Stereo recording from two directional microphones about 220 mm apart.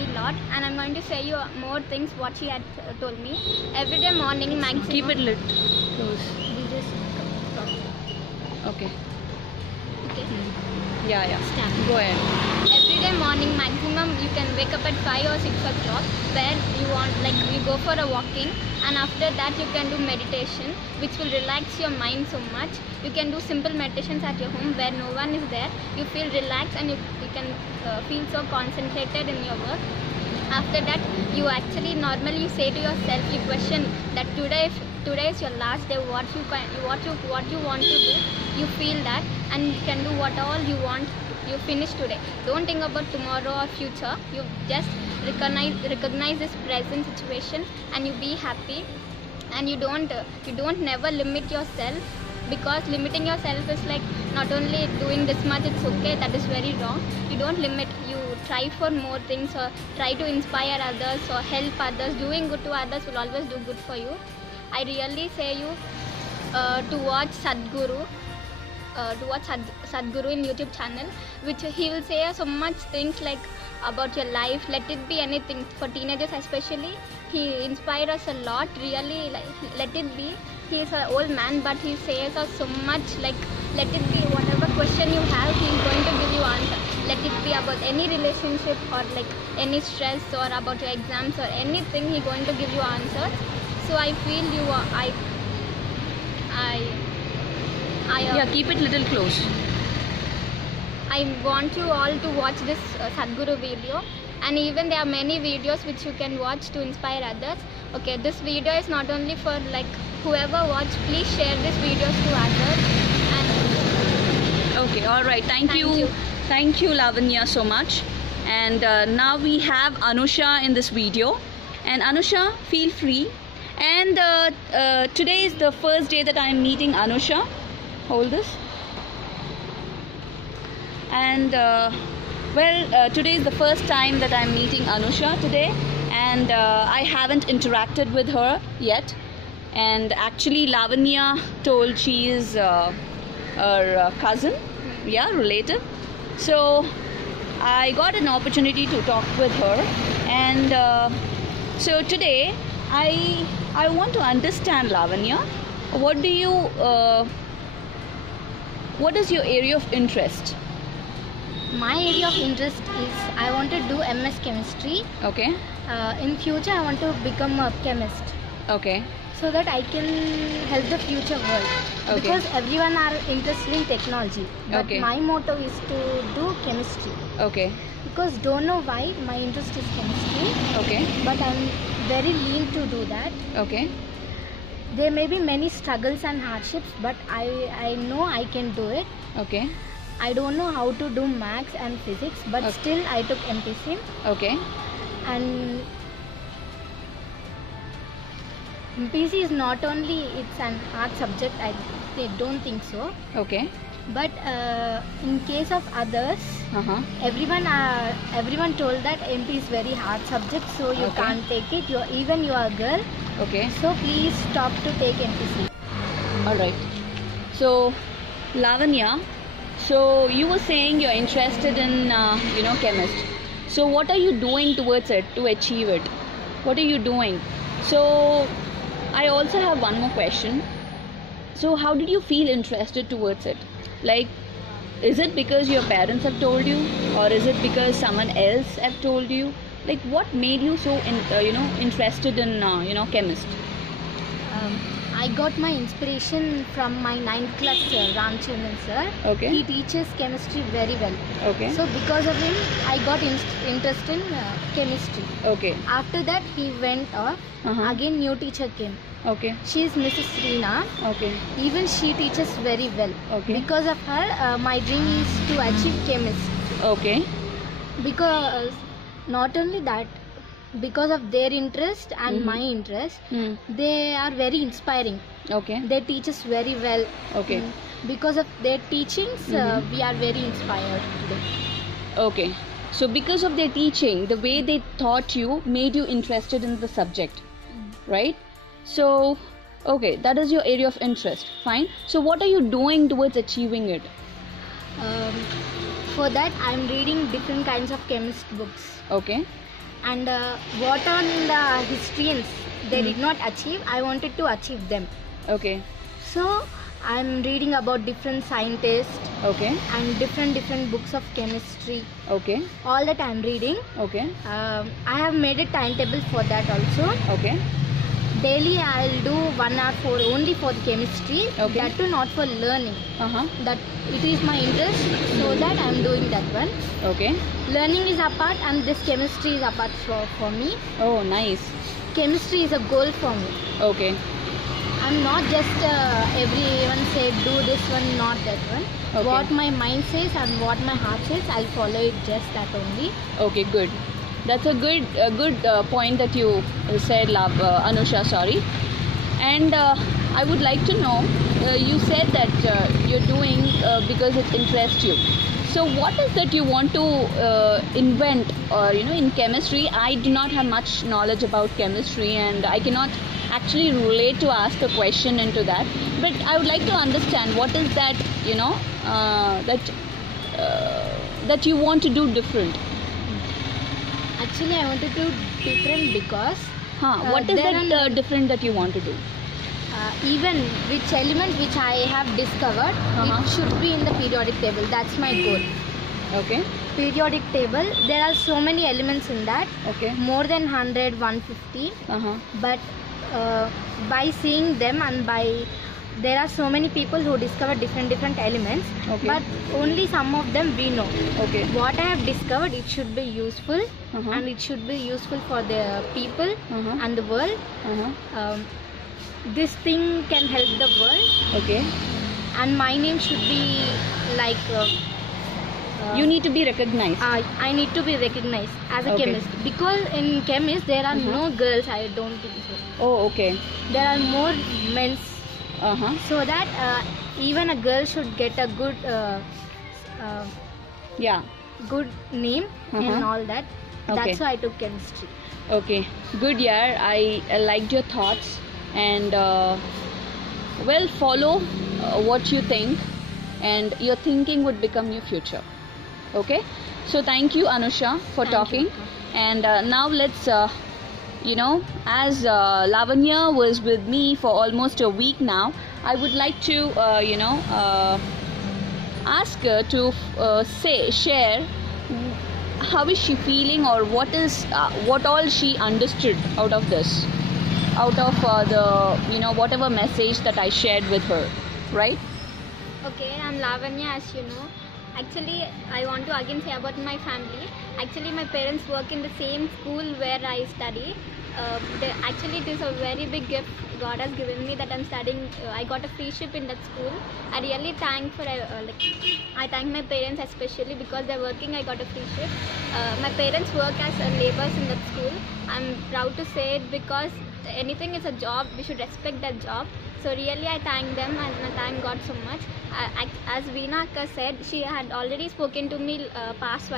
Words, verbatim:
lot, and I'm going to say you more things what she had uh, told me. Every day morning maximum. Keep it lit. Close. We just talk. Okay. Okay. Hmm. Yeah, yeah. Stand. Go ahead. Every day morning maximum you can wake up at five or six o'clock. Where you want, like you go for a walking, and after that you can do meditation, which will relax your mind so much. You can do simple meditations at your home where no one is there. You feel relaxed and you, you can uh, feel so concentrated in your work. After that, you actually normally say to yourself, you question that today, if today is your last day, what you can, what you what you want to do. You feel that, and you can do what all you want. You finish today. Don't think about tomorrow or future. You just recognize recognize this present situation, and you be happy. And you don't uh, you don't never limit yourself, because limiting yourself is like not only doing this much, it's okay. That is very wrong. You don't limit. You try for more things, or try to inspire others or help others. Doing good to others will always do good for you. I really say you uh, to watch Sadhguru. Uh, to watch Sad Sadhguru in YouTube channel, which he will say so much things like about your life. Let it be anything. For teenagers especially, he inspired us a lot. Really, like, let it be. He is an old man, but he says us so much like, let it be. Whatever question you have, he is going to give you answer. Let it be about any relationship or like any stress or about your exams or anything. He is going to give you answers. So I feel you are. I. I. I, uh, yeah, keep it little close. I want you all to watch this uh, Sadhguru video, and even there are many videos which you can watch to inspire others. Okay, this video is not only for like whoever watch, please share this videos to others. And okay, all right, thank, thank you. you thank you Lavanya so much. And uh, now we have Anusha in this video, and Anusha, feel free. And uh, uh, today is the first day that I am meeting Anusha. Hold this. And uh, well, uh, today is the first time that I'm meeting Anusha today, and uh, I haven't interacted with her yet. And actually Lavanya told she is uh, her uh, cousin, yeah, relative. So I got an opportunity to talk with her, and uh, so today I I want to understand, Lavanya, what do you uh, what is your area of interest? My area of interest is I want to do M S Chemistry. Okay. Uh, in future, I want to become a chemist. Okay. So that I can help the future world. Okay. Because everyone are interested in technology. But okay. my motto is to do chemistry. Okay. Because don't know why my interest is chemistry. Okay. But I'm very lean to do that. Okay. There may be many struggles and hardships, but I, I know I can do it. Okay. I don't know how to do maths and physics, but okay. still I took M P C. Okay. And M P C is not only it's an art subject, I don't think so. Okay. But uh, in case of others, uh-huh. everyone uh, everyone told that M P is very hard subject, so you okay. can't take it. You're even you are a girl. Okay. So please stop to take M P C. All right. So Lavanya, so you were saying you're interested in uh, you know chemist. So what are you doing towards it to achieve it? What are you doing? So I also have one more question. So how did you feel interested towards it? Like, is it because your parents have told you, or is it because someone else have told you? Like, what made you so in, uh, you know interested in uh, you know chemist? Um, I got my inspiration from my ninth class sir, Ramcharan sir. Okay. He teaches chemistry very well. Okay. So because of him, I got in interest in uh, chemistry. Okay. After that, he went off. Uh-huh. Again, new teacher came. Okay. She is Missus Reena. Okay. Even she teaches very well. Okay. Because of her, uh, my dream is to achieve chemist. Okay. Because not only that, because of their interest and mm-hmm. my interest, mm. they are very inspiring. Okay. They teach us very well. Okay. Mm. Because of their teachings, mm-hmm. uh, we are very inspired today. Okay. So because of their teaching, the way they taught you made you interested in the subject, mm. right? So, okay, that is your area of interest. Fine. So what are you doing towards achieving it? Um, for that, I am reading different kinds of chemist books. Okay. And uh, what on the historians they mm. did not achieve, I wanted to achieve them. Okay. So I am reading about different scientists. Okay. And different different books of chemistry. Okay. All that I am reading. Okay. Um, I have made a timetable for that also. Okay. Daily I will do one hour for only for the chemistry. Okay. That too not for learning. Uh huh. That it is my interest, so that I am doing that one. Okay. Learning is apart and this chemistry is apart for, for me. Oh, nice. Chemistry is a goal for me. Okay. I'm not just uh, everyone said do this one, not that one. Okay. What my mind says and what my heart says, I'll follow it, just that only. Okay, good. That's a good, a good uh, point that you said, Lab, uh, Anusha. Sorry. And uh, I would like to know. Uh, you said that uh, you're doing uh, because it interests you. So what is that you want to uh, invent, or you know, in chemistry? I do not have much knowledge about chemistry, and I cannot actually relate to ask a question into that. But I would like to understand what is that, you know, uh, that uh, that you want to do different. Actually, I want to do different because. Huh? Uh, what is that uh, different that you want to do? Uh, even which element which I have discovered, uh-huh. it should be in the periodic table. That's my goal. Okay. Periodic table, there are so many elements in that. Okay. More than one hundred, one fifty. Uh-huh. But uh, by seeing them and by, there are so many people who discover different different elements. Okay. But only some of them we know. Okay. What I have discovered, it should be useful, uh-huh. and it should be useful for the people uh-huh. and the world. Uh-huh. Um, this thing can help the world. Okay. And my name should be like uh, uh, you need to be recognized. uh, I need to be recognized as a okay. chemist, because in chemist there are uh-huh. no girls. I don't think so. Oh, okay. There are more men, uh-huh. so that uh, even a girl should get a good uh, uh, yeah good name uh-huh. and all that. Okay. That's why I took chemistry. Okay, good. Yeah, I uh, liked your thoughts. And uh, well, follow uh, what you think, and your thinking would become your future. Okay, so thank you, Anusha, for thank talking. You. And uh, now let's uh, you know, as uh, Lavanya was with me for almost a week now, I would like to uh, you know uh, ask her to uh, say share how is she feeling, or what is uh, what all she understood out of this, out of uh, the, you know, whatever message that I shared with her, right? Okay, I'm Lavanya, as you know. Actually, I want to again say about my family. Actually, my parents work in the same school where I study. Uh, they, actually, it is a very big gift God has given me that I'm studying. Uh, I got a free ship in that school. I really thank for uh, like I thank my parents especially because they're working. I got a free ship. Uh, my parents work as uh, laborers in that school. I'm proud to say it because anything is a job, we should respect that job. So really I thank them and I thank God so much. Uh, as Veena Akka said, she had already spoken to me uh, past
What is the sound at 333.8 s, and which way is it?
Speech, 25° right (ahead or behind).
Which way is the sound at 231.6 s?
30° right (ahead or behind).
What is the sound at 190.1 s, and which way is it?
A woman's voice, 10° right (ahead or behind).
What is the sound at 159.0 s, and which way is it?
Speech, 40° left (ahead or behind).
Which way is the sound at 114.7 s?
50° left (ahead or behind).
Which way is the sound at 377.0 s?
30° right (ahead or behind).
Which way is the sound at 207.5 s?
5° right (ahead or behind).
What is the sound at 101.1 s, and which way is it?
Speech, 5° right (ahead or behind).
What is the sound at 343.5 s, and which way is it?
Speech, 25° right (ahead or behind).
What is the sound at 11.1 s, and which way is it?
Speech, 45° left (ahead or behind).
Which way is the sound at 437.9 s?
30° right (ahead or behind).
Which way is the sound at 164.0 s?
5° right (ahead or behind).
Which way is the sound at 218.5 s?
35° right (ahead or behind).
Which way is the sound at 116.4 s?
50° left (ahead or behind).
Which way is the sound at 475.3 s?
10° left (ahead or behind).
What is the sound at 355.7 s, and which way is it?
Speech, 25° right (ahead or behind).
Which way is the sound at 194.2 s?
45° left (ahead or behind).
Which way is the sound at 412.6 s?
5° left (ahead or behind).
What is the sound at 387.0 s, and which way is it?
Speech, 10° left (ahead or behind).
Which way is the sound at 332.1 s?
15° left (ahead or behind).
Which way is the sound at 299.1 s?
25° right (ahead or behind).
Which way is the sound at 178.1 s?
10° right (ahead or behind).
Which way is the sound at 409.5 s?
10° left (ahead or behind).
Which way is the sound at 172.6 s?
10° right (ahead or behind).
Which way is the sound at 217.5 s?
25° right (ahead or behind).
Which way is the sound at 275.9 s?
15° left (ahead or behind).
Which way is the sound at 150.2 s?
35° left (ahead or behind).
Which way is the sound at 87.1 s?
5° right (ahead or behind).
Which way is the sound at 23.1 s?
Centre (ahead or behind).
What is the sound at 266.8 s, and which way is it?
Speech, 30° right (ahead or behind).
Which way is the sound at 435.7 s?
30° right (ahead or behind).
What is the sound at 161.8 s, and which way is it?
Speech, 5° right (ahead or behind).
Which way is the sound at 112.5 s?
45° left (ahead or behind).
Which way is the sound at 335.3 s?
20° left (ahead or behind).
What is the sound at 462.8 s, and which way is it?
Speech, 20° right (ahead or behind).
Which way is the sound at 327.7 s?
20° left (ahead or behind).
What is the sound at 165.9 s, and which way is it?
Speech, 5° right (ahead or behind).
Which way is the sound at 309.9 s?
10° left (ahead or behind).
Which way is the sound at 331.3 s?
30° right (ahead or behind).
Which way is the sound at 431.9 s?
5° left (ahead or behind).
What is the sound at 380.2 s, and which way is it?
Speech, 10° left (ahead or behind).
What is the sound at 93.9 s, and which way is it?
Speech, centre (ahead or behind).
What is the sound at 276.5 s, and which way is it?
Speech, 15° left (ahead or behind).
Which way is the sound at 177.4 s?
45° left (ahead or behind).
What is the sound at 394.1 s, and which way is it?
Speech, 10° left (ahead or behind).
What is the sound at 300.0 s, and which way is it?
Speech, 10° left (ahead or behind).